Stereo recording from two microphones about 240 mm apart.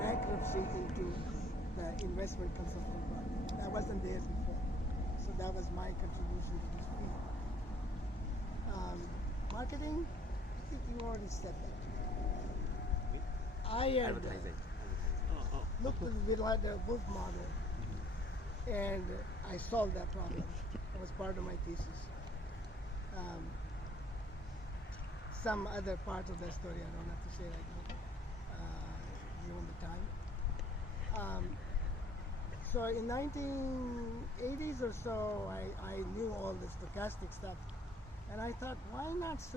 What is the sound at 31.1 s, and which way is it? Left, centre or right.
Speech, centre.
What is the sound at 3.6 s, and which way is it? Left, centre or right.
Speech, centre.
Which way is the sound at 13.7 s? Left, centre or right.
Left.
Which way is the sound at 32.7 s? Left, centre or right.
Centre.